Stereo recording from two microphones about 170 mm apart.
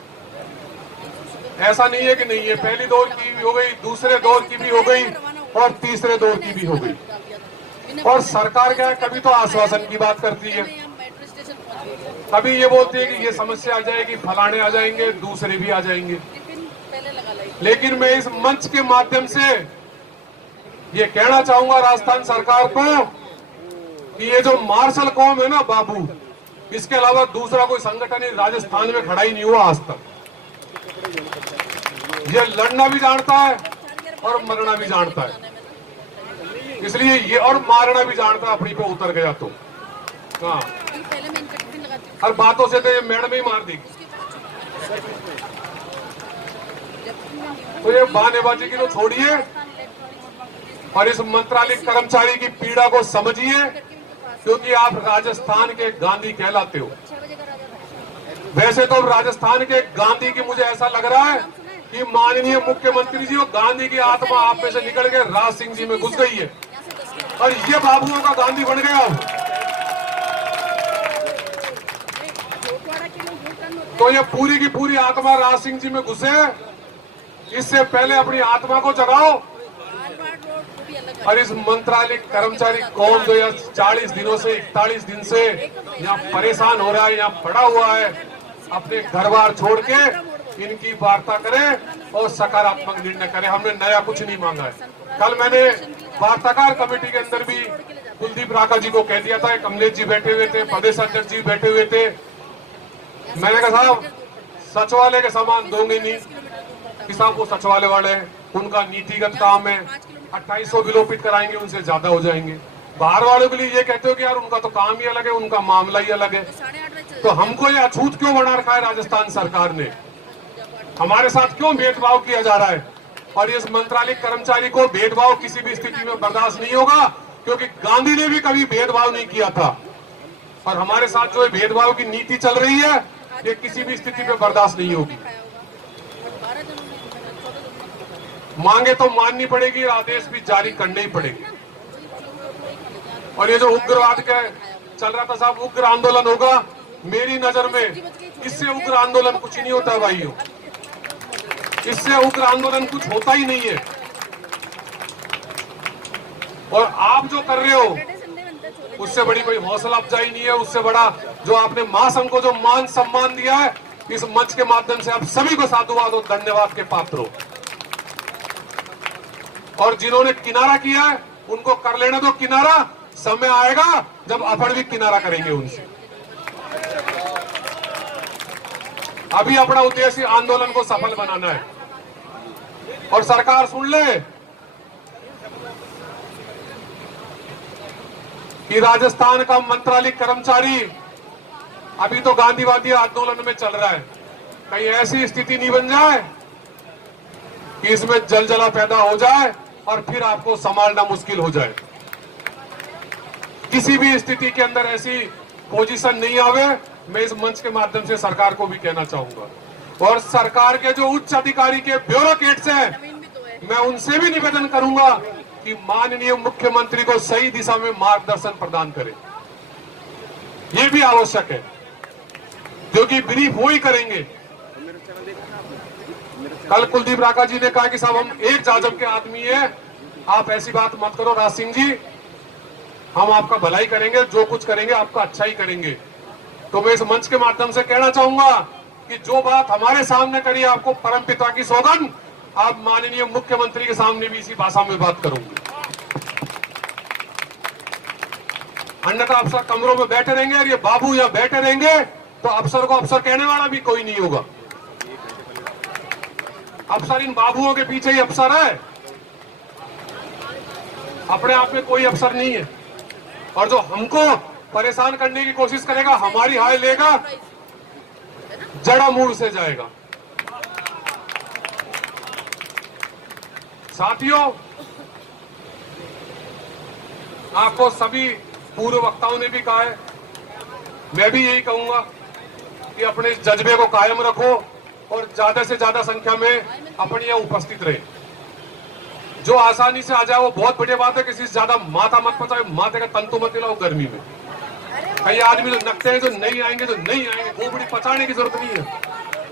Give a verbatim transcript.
ऐसा नहीं है कि नहीं है, पहली दौर की भी हो गई, दूसरे दौर की भी हो गई और तीसरे दौर की भी हो गई। और सरकार क्या है, कभी तो आश्वासन की बात करती है, कभी ये बोलती है कि ये समस्या आ जाएगी, फलाने आ जाएंगे, दूसरे भी आ जाएंगे। लेकिन मैं इस मंच के माध्यम से ये कहना चाहूंगा राजस्थान सरकार को कि ये जो मार्शल कौम है ना बाबू, इसके अलावा दूसरा कोई संगठन राजस्थान में खड़ा ही नहीं हुआ आज तक। ये लड़ना भी जानता है और मरना भी जानता है, इसलिए ये और मारना भी जानता है, अपनी पे उतर गया तो। हाँ, हर बातों से तो ये मैडम ही मार दी। तो ये बहानेबाजी की तो छोड़िए और इस मंत्रालय कर्मचारी की पीड़ा को समझिए, क्योंकि आप राजस्थान के गांधी कहलाते हो। वैसे तो राजस्थान के गांधी की मुझे ऐसा लग रहा है कि माननीय मुख्यमंत्री जी, वो गांधी की आत्मा आप में से निकल के राज सिंह जी में घुस गई है और ये बाबुओं का गांधी बन गया। तो ये पूरी की पूरी आत्मा राज सिंह जी में घुसे, इससे पहले अपनी आत्मा को जगाओ और इस मंत्रालय कर्मचारी कौन जो या चालीस दिनों से इकतालीस दिन से यहाँ परेशान हो रहा है, यहाँ पड़ा हुआ है, अपने घर बार छोड़ के इनकी वार्ता करें और सकारात्मक निर्णय करें। हमने नया कुछ नहीं मांगा है। कल मैंने वार्ताकार कमेटी के अंदर भी कुलदीप राका जी को कह दिया था, कमलेश जी बैठे हुए थे, प्रदेश अध्यक्ष जी बैठे हुए थे, मैंने कहा साहब सचिवालय के सामान दोगे नहीं कि साहब वो सचिवालय वाले हैं, उनका नीतिगत काम है, अट्ठाईस सौ विलोपित कराएंगे, उनसे ज्यादा हो जाएंगे। बाहर वालों के लिए ये कहते हो कि यार उनका तो काम ही अलग है, उनका मामला ही अलग है। तो हमको ये अछूत क्यों बना रखा है राजस्थान सरकार ने, हमारे साथ क्यों भेदभाव किया जा रहा है? और इस मंत्रालय कर्मचारी को भेदभाव किसी भी स्थिति में बर्दाश्त नहीं होगा, क्योंकि गांधी ने भी कभी भेदभाव नहीं किया था और हमारे साथ जो भेदभाव की नीति चल रही है ये किसी भी स्थिति में बर्दाश्त नहीं होगी। मांगे तो माननी पड़ेगी, आदेश भी जारी करने ही पड़ेगी। और ये जो उग्रवाद का चल रहा था साहब, उग्र आंदोलन होगा, मेरी नजर में इससे उग्र आंदोलन कुछ नहीं होता है भाइयों, इससे उग्र आंदोलन कुछ होता ही नहीं है। और आप जो कर रहे हो उससे बड़ी कोई हौसला अफजाई नहीं है, उससे बड़ा जो आपने महासंघ को जो मान सम्मान दिया है, इस मंच के माध्यम से आप सभी को साधुवाद और धन्यवाद के पात्र हो। और जिन्होंने किनारा किया है उनको कर लेने दो किनारा, समय आएगा जब अपन भी किनारा करेंगे उनसे। अभी अपना उद्देश्य आंदोलन को सफल बनाना है। और सरकार सुन ले कि राजस्थान का मंत्रालय कर्मचारी अभी तो गांधीवादी आंदोलन में चल रहा है, कहीं ऐसी स्थिति नहीं बन जाए कि इसमें जलजला पैदा हो जाए और फिर आपको संभालना मुश्किल हो जाए। किसी भी स्थिति के अंदर ऐसी पोजीशन नहीं आवे, मैं इस मंच के माध्यम से सरकार को भी कहना चाहूंगा। और सरकार के जो उच्च अधिकारी के ब्यूरोक्रेट्स हैं, मैं उनसे भी निवेदन करूंगा कि माननीय मुख्यमंत्री को सही दिशा में मार्गदर्शन प्रदान करें। ये भी आवश्यक है, क्योंकि ब्रीफ वो ही करेंगे। कल कुलदीप राका जी ने कहा कि साहब हम एक जाजम के आदमी है, आप ऐसी बात मत करो राज सिंह जी, हम आपका भलाई करेंगे, जो कुछ करेंगे आपका अच्छा ही करेंगे। तो मैं इस मंच के माध्यम से कहना चाहूंगा कि जो बात हमारे सामने करी आपको परमपिता की सौगंध, आप माननीय मुख्यमंत्री के सामने भी इसी भाषा में बात करूंगी। अन्यथा अफसर कमरों में बैठे रहेंगे और ये बाबू यहाँ बैठे रहेंगे तो अफसर को अफसर कहने वाला भी कोई नहीं होगा। अफसर इन बाबुओं के पीछे ही अफसर है, अपने आप में कोई अफसर नहीं है। और जो हमको परेशान करने की कोशिश करेगा, हमारी हाय लेगा, जड़ा मूड से जाएगा। साथियों, आपको सभी पूर्व वक्ताओं ने भी कहा है, मैं भी यही कहूंगा कि अपने इस जज्बे को कायम रखो और ज्यादा से ज्यादा संख्या में अपन यहाँ उपस्थित रहे। जो आसानी से आ जाए वो बहुत बढ़िया बात है, किसी से ज्यादा माथा मत पचाओ, माथे का तंतु मत हिलाओ गर्मी में। कई आदमी जो नकते हैं, जो नहीं आएंगे जो नहीं आएंगे, वो बड़ी पचाने की जरूरत नहीं है।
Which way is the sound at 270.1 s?
70° left (ahead or behind).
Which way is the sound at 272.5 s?
70° left (ahead or behind).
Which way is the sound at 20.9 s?
20° left (ahead or behind).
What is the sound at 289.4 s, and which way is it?
A man's voice, 20° left (ahead or behind).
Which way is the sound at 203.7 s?
20° left (ahead or behind).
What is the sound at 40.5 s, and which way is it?
Run, 50° left (ahead or behind).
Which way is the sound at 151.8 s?
20° left (ahead or behind).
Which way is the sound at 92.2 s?
20° left (ahead or behind).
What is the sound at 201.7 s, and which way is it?
Run, 65° left (ahead or behind).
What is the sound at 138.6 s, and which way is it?
A man's voice, 20° left (ahead or behind).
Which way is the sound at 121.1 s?
20° left (ahead or behind).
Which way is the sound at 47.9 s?
20° left (ahead or behind).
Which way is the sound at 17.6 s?
20° left (ahead or behind).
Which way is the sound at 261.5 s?
20° left (ahead or behind).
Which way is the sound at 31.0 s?
5° left (ahead or behind).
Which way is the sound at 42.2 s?
20° left (ahead or behind).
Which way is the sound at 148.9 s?
20° left (ahead or behind).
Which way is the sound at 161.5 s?
20° left (ahead or behind).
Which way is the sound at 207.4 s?
20° left (ahead or behind).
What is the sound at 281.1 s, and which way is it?
A man's voice, 20° left (ahead or behind).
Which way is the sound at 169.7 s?
20° left (ahead or behind).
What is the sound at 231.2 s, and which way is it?
A man's voice, 20° left (ahead or behind).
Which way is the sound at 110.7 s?
20° left (ahead or behind).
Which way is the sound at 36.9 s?
20° left (ahead or behind).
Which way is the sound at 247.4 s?
5° left (ahead or behind).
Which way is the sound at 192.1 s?
20° left (ahead or behind).